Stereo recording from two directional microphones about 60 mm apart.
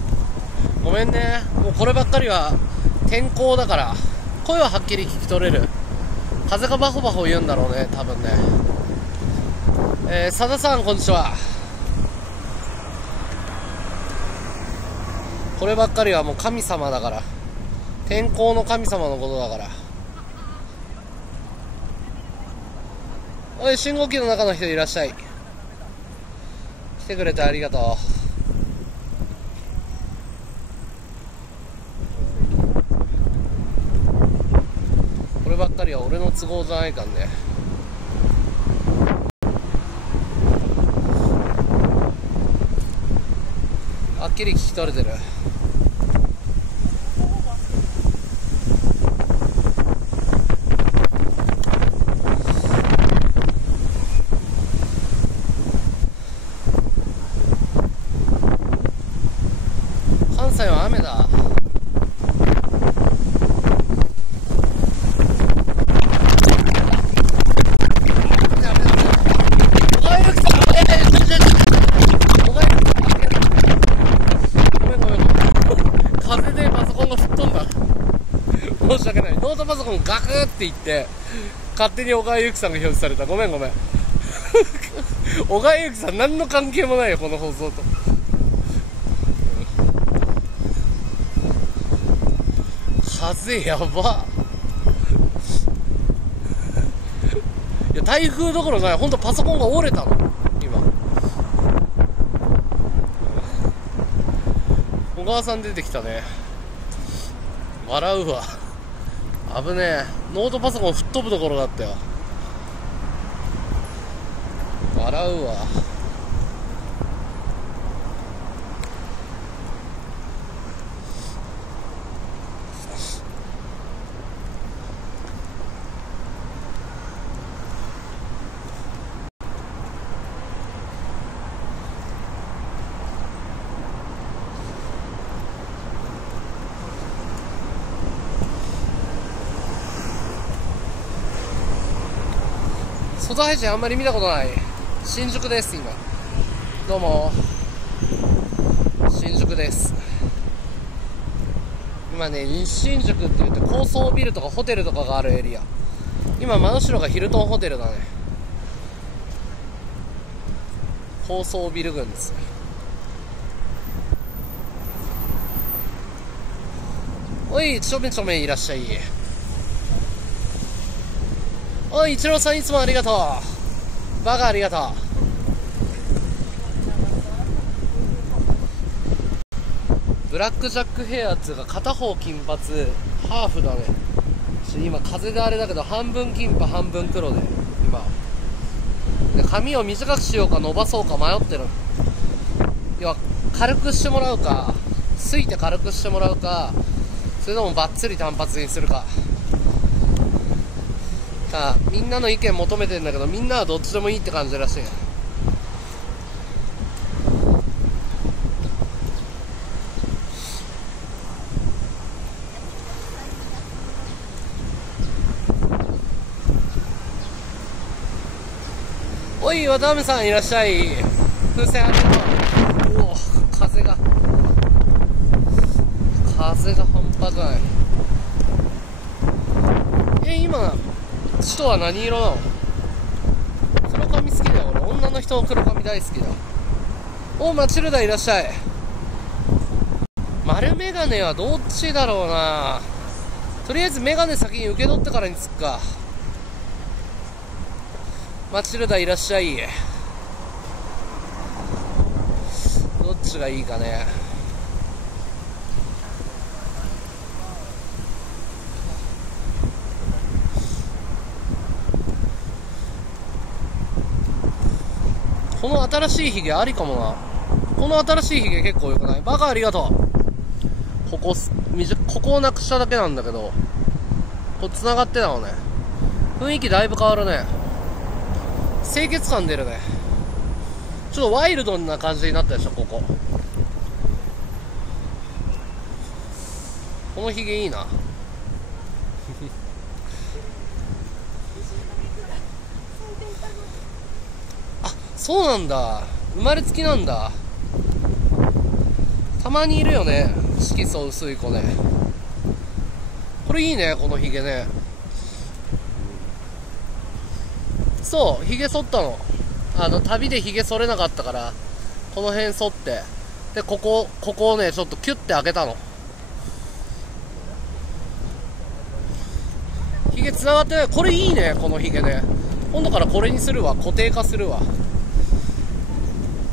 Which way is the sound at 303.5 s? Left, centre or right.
Centre.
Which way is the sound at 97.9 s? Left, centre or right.
Centre.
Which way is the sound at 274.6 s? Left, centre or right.
Centre.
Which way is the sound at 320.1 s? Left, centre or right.
Centre.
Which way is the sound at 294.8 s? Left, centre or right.
Centre.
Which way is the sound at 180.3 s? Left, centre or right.
Centre.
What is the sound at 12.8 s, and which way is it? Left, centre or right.
Vehicle, right.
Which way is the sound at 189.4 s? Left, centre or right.
Centre.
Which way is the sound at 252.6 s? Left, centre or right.
Centre.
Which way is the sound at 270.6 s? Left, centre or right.
Centre.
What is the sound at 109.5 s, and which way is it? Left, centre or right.
Speech, centre.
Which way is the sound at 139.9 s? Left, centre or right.
Right.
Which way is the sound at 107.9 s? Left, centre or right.
Centre.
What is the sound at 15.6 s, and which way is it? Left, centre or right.
Speech, centre.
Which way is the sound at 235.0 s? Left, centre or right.
Centre.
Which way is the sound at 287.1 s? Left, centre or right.
Centre.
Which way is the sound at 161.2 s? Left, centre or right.
Centre.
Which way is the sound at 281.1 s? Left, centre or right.
Centre.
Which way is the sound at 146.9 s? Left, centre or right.
Centre.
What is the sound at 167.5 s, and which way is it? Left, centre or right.
Speech, centre.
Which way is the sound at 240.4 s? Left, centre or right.
Centre.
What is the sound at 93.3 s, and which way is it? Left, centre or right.
Speech, centre.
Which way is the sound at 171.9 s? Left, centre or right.
Centre.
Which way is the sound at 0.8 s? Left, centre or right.
Centre.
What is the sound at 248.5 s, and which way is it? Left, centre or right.
Speech, centre.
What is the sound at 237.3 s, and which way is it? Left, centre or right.
Speech, centre.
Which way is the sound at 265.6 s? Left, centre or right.
Centre.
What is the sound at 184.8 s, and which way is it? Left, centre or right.
Speech, centre.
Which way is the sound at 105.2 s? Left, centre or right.
Centre.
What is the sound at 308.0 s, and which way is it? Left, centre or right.
Speech, centre.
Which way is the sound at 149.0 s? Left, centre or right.
Centre.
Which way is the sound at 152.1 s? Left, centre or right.
Centre.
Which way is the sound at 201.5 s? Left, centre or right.
Centre.